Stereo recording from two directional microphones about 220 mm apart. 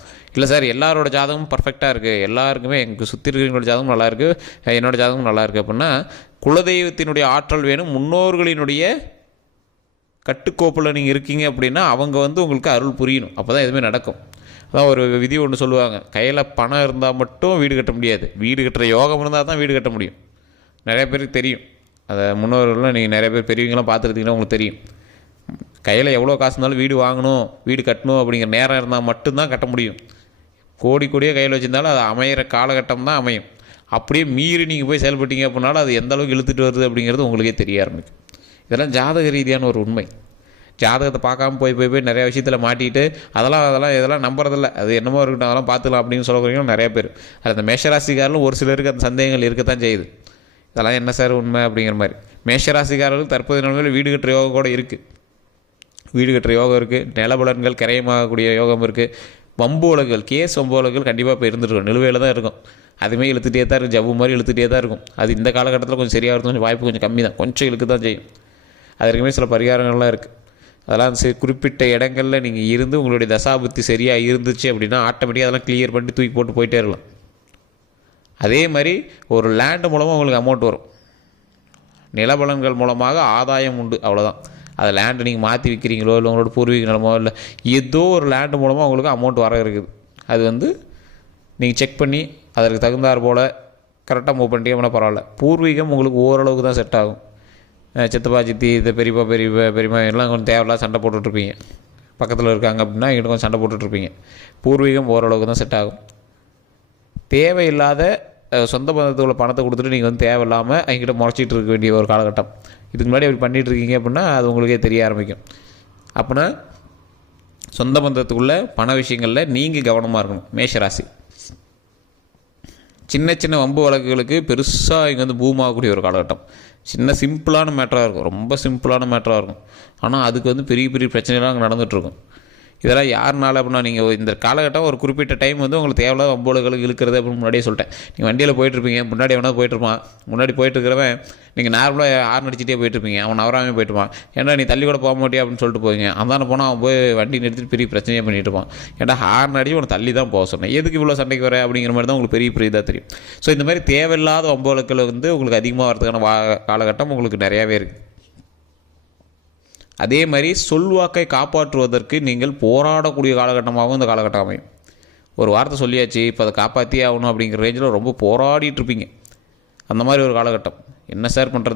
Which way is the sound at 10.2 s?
55° left (ahead or behind).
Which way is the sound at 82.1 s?
50° left (ahead or behind).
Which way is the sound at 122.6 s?
50° left (ahead or behind).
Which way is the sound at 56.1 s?
50° left (ahead or behind).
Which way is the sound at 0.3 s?
50° left (ahead or behind).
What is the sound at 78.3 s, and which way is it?
A man's voice, 45° left (ahead or behind).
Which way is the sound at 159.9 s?
50° left (ahead or behind).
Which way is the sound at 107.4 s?
50° left (ahead or behind).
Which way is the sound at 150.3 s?
50° left (ahead or behind).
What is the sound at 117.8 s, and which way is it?
A man's voice, 50° left (ahead or behind).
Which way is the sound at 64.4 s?
50° left (ahead or behind).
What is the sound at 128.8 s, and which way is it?
A man's voice, 50° left (ahead or behind).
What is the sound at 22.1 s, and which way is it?
A man's voice, 50° left (ahead or behind).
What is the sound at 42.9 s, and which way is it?
A man's voice, 50° left (ahead or behind).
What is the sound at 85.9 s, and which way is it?
Speech, 50° left (ahead or behind).